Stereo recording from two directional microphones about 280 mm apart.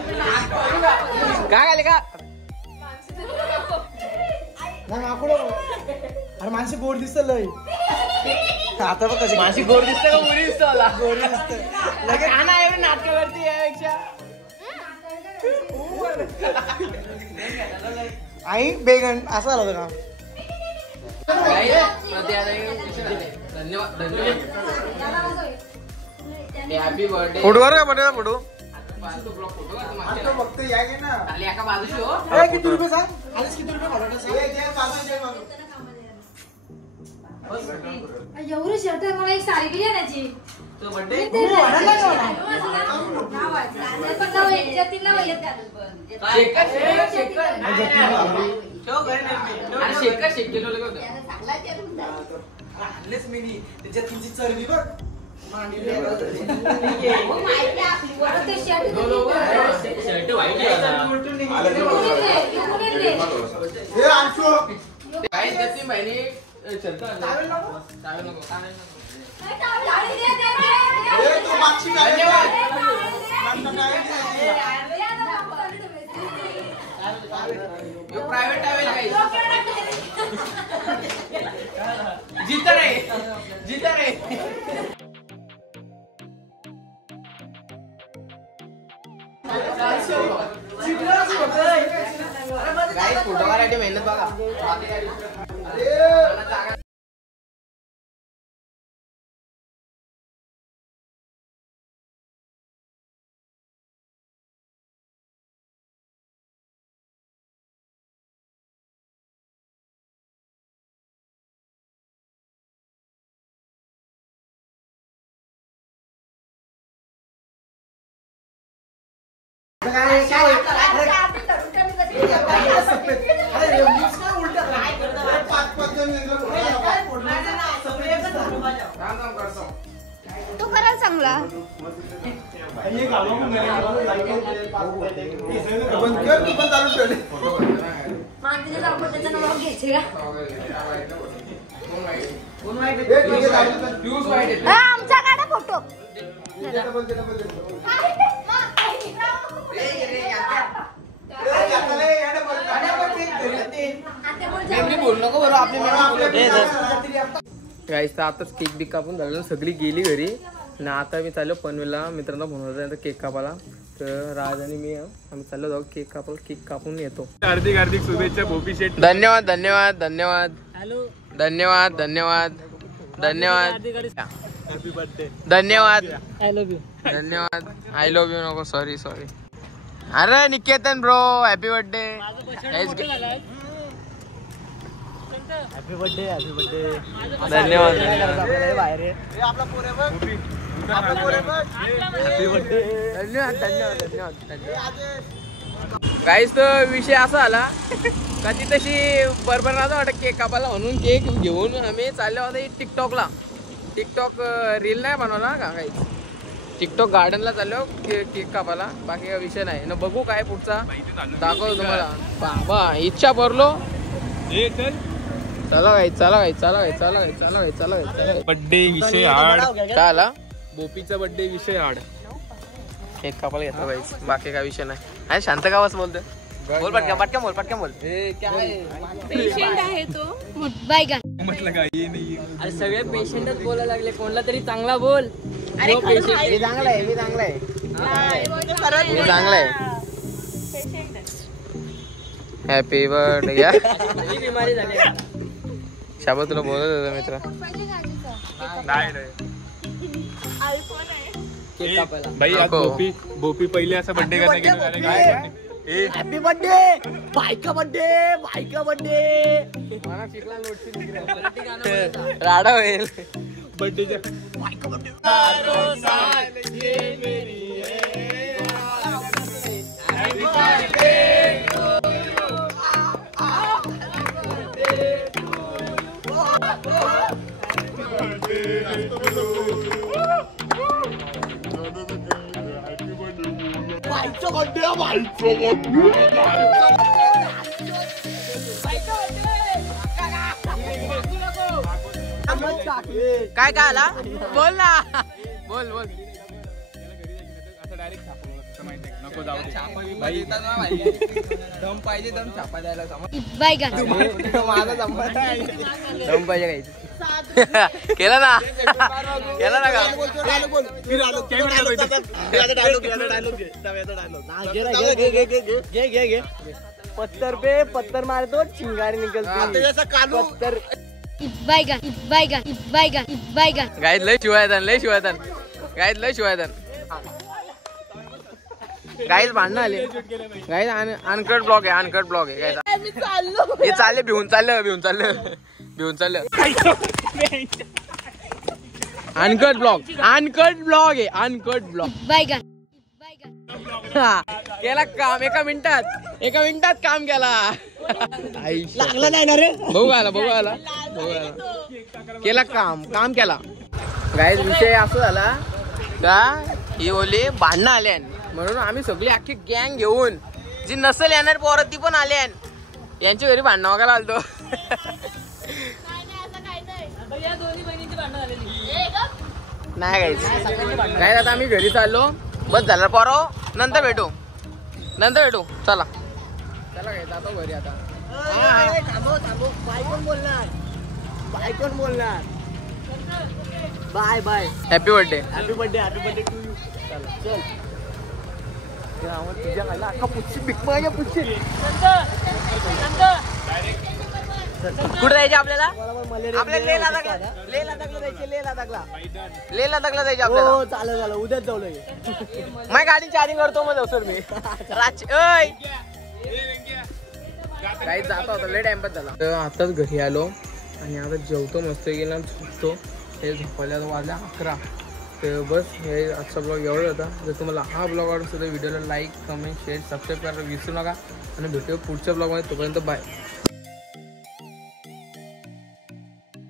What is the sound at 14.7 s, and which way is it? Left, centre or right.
Music, centre.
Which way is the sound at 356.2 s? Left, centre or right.
Centre.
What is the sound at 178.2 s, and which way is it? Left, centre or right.
Speech, centre.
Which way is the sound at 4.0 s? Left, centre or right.
Centre.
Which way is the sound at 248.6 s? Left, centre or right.
Centre.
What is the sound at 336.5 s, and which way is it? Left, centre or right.
Speech, centre.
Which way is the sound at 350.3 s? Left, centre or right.
Centre.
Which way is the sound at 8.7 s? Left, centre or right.
Centre.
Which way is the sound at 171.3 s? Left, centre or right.
Centre.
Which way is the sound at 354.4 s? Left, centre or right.
Centre.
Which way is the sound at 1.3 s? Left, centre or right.
Right.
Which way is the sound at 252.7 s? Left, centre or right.
Centre.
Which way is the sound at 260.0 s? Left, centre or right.
Centre.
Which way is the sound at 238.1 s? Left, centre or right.
Right.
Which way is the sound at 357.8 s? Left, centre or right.
Right.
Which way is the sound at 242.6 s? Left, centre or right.
Centre.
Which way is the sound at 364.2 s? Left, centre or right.
Centre.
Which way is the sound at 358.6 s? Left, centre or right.
Centre.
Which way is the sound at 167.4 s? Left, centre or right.
Centre.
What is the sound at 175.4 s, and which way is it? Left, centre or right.
Speech, centre.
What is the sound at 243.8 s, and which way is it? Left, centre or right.
Speech, left.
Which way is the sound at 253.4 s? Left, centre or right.
Centre.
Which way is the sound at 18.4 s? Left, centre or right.
Centre.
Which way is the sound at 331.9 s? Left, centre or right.
Centre.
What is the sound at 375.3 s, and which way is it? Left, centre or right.
Speech, right.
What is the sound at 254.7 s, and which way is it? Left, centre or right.
Speech, centre.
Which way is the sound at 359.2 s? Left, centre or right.
Right.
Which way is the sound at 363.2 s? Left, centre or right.
Right.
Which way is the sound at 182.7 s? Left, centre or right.
Centre.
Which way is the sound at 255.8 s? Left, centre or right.
Centre.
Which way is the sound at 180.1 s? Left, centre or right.
Centre.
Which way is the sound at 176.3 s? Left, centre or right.
Right.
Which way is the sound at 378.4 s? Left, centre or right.
Right.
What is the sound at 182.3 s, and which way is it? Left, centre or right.
Speech, left.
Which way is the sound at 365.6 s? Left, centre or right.
Centre.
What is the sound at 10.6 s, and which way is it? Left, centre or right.
Speech, right.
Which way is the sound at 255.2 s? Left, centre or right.
Right.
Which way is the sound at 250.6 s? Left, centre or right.
Centre.